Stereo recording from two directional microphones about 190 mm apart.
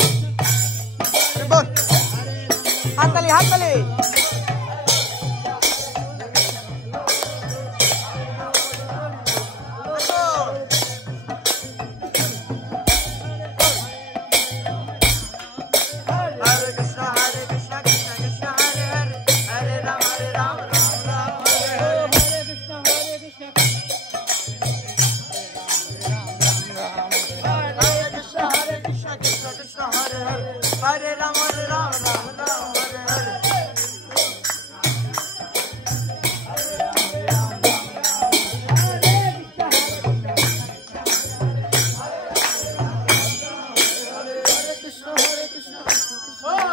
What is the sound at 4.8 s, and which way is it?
Music, 35° right (ahead or behind).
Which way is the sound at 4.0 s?
60° right (ahead or behind).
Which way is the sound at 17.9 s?
Centre (ahead or behind).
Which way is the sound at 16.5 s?
15° right (ahead or behind).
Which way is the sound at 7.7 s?
10° right (ahead or behind).